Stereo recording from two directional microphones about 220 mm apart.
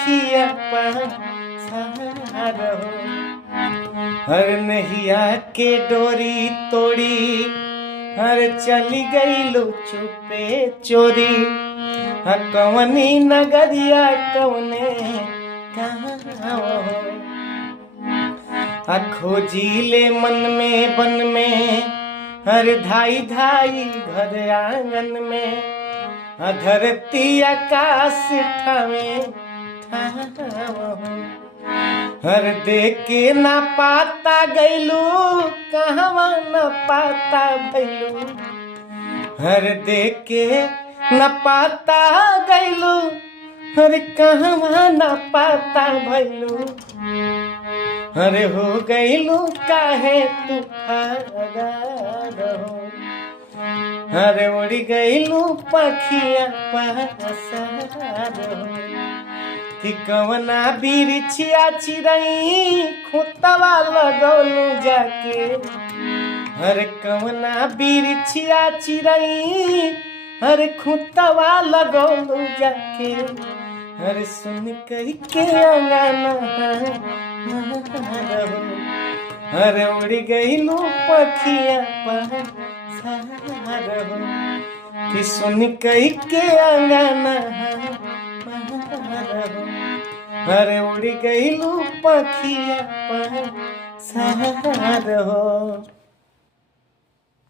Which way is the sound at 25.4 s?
45° left (ahead or behind).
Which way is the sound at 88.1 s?
45° left (ahead or behind).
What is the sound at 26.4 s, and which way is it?
Music, 10° left (ahead or behind).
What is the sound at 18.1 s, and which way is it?
Music, 45° left (ahead or behind).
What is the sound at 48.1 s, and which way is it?
Music, 5° left (ahead or behind).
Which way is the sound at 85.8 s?
10° left (ahead or behind).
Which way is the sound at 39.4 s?
10° left (ahead or behind).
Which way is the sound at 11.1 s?
45° left (ahead or behind).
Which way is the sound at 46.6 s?
45° left (ahead or behind).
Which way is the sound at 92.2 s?
45° left (ahead or behind).